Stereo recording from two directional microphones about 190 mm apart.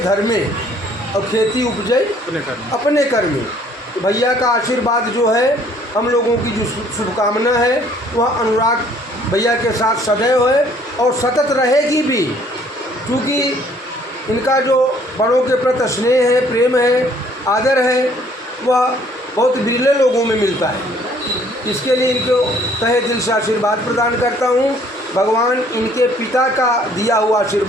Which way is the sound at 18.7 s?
15° left (ahead or behind).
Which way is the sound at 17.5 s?
15° left (ahead or behind).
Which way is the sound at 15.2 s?
15° left (ahead or behind).